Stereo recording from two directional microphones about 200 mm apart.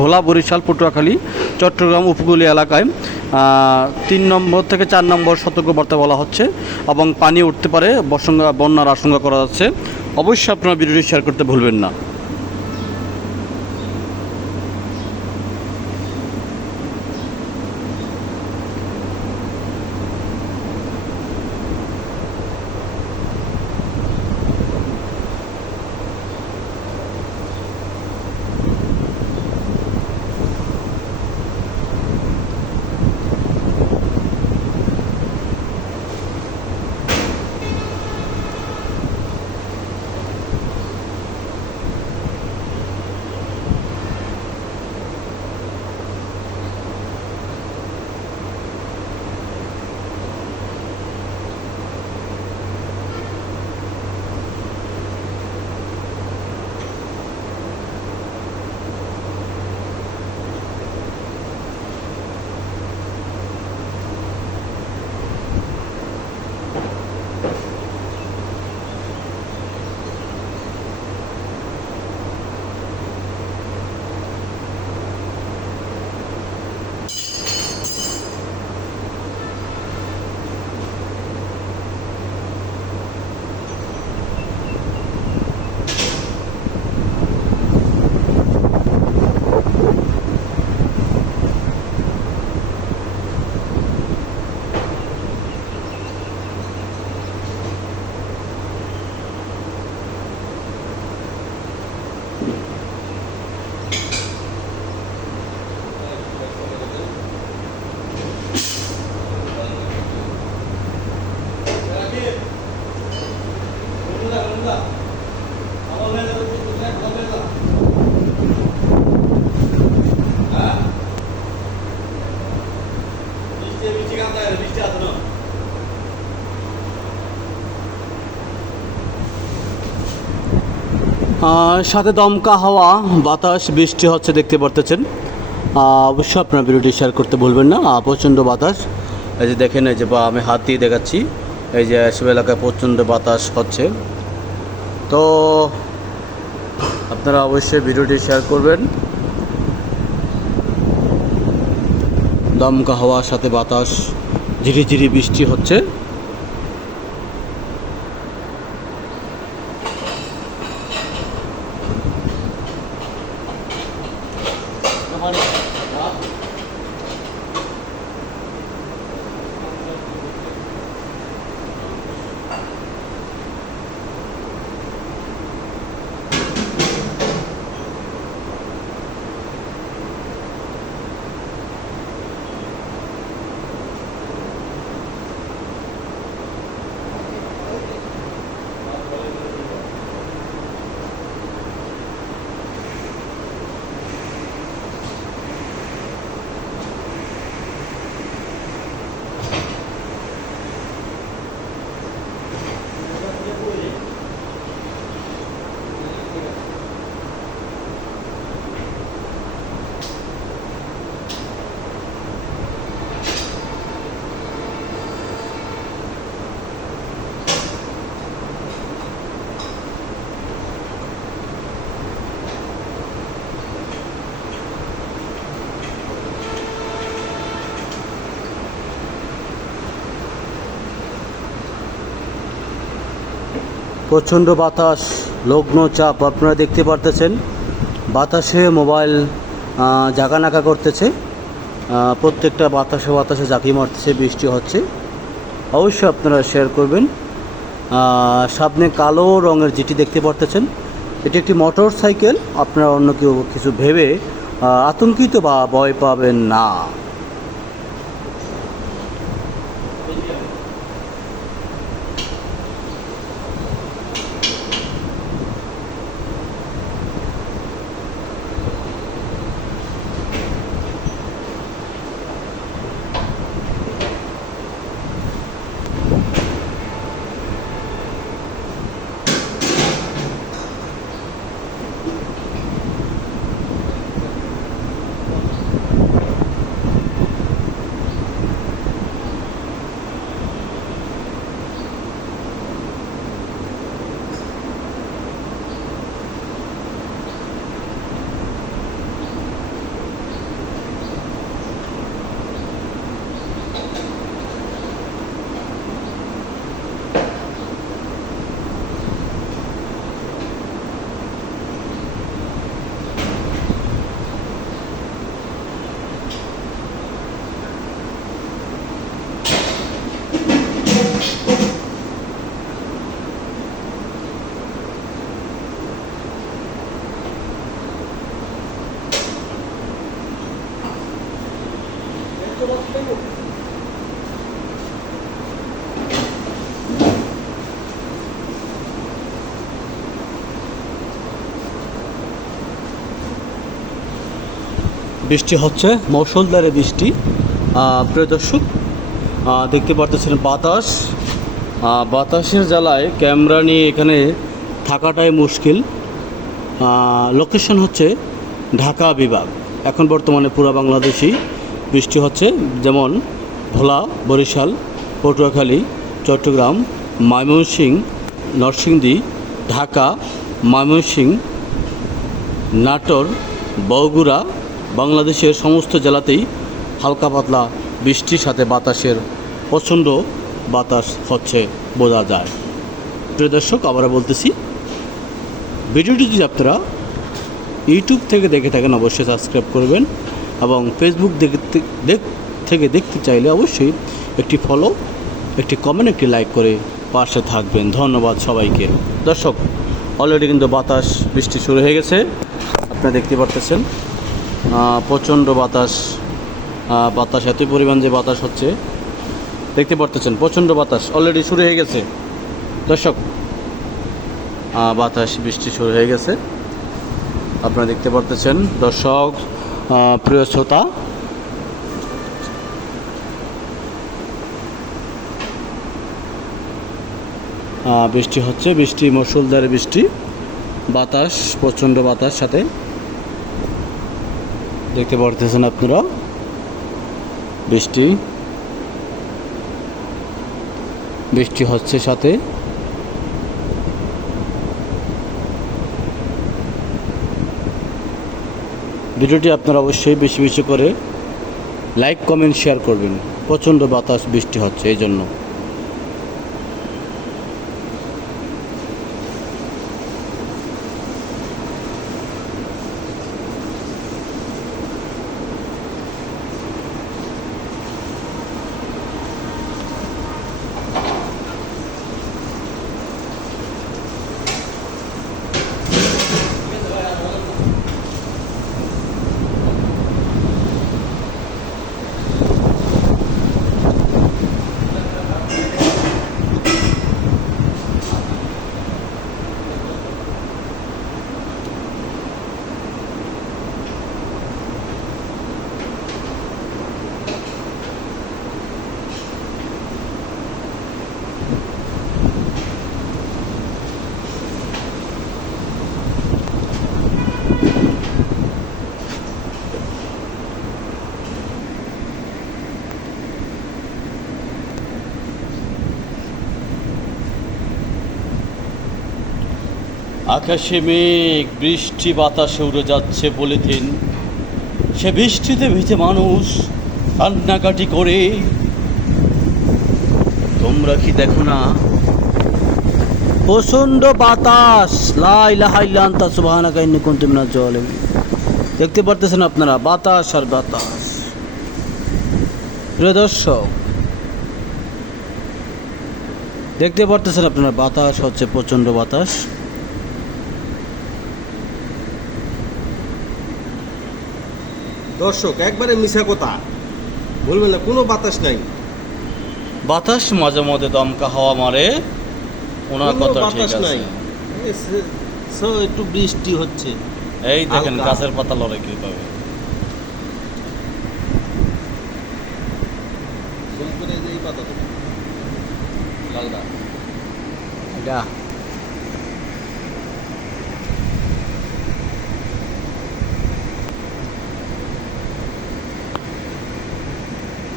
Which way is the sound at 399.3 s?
20° left (ahead or behind).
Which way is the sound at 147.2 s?
20° left (ahead or behind).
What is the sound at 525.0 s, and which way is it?
Speech, centre (ahead or behind).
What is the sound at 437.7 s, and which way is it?
Speech, 30° left (ahead or behind).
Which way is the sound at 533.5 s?
30° left (ahead or behind).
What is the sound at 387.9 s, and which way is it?
Speech, 45° left (ahead or behind).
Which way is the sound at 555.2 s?
15° left (ahead or behind).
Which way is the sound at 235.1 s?
20° left (ahead or behind).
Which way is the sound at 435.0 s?
35° left (ahead or behind).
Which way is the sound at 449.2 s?
35° left (ahead or behind).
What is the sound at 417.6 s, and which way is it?
Speech, 15° left (ahead or behind).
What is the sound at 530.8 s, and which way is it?
Speech, centre (ahead or behind).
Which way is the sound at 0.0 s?
10° left (ahead or behind).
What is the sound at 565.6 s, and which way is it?
Speech, 20° left (ahead or behind).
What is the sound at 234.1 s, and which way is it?
A man's voice, 15° left (ahead or behind).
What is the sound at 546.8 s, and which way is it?
Speech, 35° left (ahead or behind).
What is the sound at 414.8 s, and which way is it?
Speech, centre (ahead or behind).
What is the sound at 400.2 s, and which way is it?
Speech, 25° left (ahead or behind).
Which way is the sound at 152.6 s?
25° left (ahead or behind).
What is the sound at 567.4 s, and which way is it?
A man's voice, 10° right (ahead or behind).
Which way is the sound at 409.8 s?
25° left (ahead or behind).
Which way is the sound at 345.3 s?
35° left (ahead or behind).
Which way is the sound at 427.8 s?
35° left (ahead or behind).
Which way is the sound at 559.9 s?
5° right (ahead or behind).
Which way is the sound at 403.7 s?
25° left (ahead or behind).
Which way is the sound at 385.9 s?
40° left (ahead or behind).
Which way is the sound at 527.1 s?
Centre (ahead or behind).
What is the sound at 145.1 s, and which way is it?
Speech, 15° left (ahead or behind).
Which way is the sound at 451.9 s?
45° left (ahead or behind).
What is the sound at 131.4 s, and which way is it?
A man's voice, 20° left (ahead or behind).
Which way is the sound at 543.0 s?
30° left (ahead or behind).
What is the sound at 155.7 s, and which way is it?
Speech, 25° left (ahead or behind).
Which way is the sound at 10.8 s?
15° left (ahead or behind).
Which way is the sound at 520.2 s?
Centre (ahead or behind).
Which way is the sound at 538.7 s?
35° left (ahead or behind).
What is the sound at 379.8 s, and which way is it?
Speech, 35° left (ahead or behind).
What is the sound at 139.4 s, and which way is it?
A man's voice, centre (ahead or behind).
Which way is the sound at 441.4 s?
45° left (ahead or behind).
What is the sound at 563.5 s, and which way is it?
A man's voice, 25° left (ahead or behind).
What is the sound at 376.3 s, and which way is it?
Speech, 30° left (ahead or behind).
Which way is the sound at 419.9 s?
45° left (ahead or behind).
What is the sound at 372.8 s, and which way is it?
A man's voice, 30° left (ahead or behind).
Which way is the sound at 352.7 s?
20° left (ahead or behind).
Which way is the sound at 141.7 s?
Centre (ahead or behind).